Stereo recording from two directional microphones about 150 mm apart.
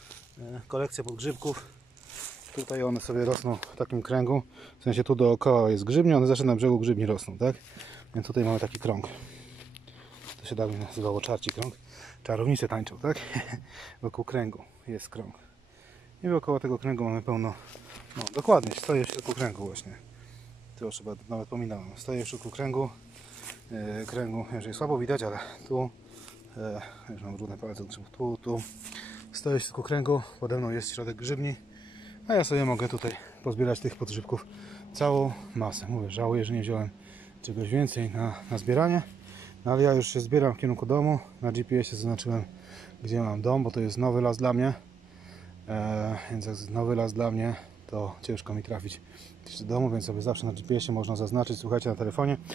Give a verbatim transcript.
kolekcja podgrzybków. Tutaj one sobie rosną w takim kręgu, w sensie tu dookoła jest grzybnia, one zawsze na brzegu grzybni rosną, tak? Więc tutaj mamy taki krąg. To się dawniej nazywało czarci krąg. Czarownice tańczą, tak? Wokół kręgu jest krąg. I wokół tego kręgu mamy pełno... No dokładnie, stoję w środku kręgu właśnie. Tu już chyba nawet pominąłem. Stoję w środku kręgu. Yy, kręgu, jeżeli słabo widać, ale tu... Yy, już mam brudne palce, tu, tu. Stoję w środku kręgu, pode mną jest środek grzybni. A ja sobie mogę tutaj pozbierać tych podgrzybków całą masę. Mówię, żałuję, że nie wziąłem czegoś więcej na, na zbieranie. No ale ja już się zbieram w kierunku domu. Na G P S ie zaznaczyłem, gdzie mam dom, bo to jest nowy las dla mnie. E, więc jak nowy las dla mnie, to ciężko mi trafić do domu, więc sobie zawsze na G P S ie można zaznaczyć. Słuchajcie, na telefonie.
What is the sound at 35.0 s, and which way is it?
A man's voice, centre (ahead or behind).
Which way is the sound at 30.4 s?
20° left (ahead or behind).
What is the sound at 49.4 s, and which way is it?
A man's voice, centre (ahead or behind).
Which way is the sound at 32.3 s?
30° left (ahead or behind).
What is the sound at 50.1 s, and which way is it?
Speech, 20° right (ahead or behind).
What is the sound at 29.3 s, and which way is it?
Speech, 30° left (ahead or behind).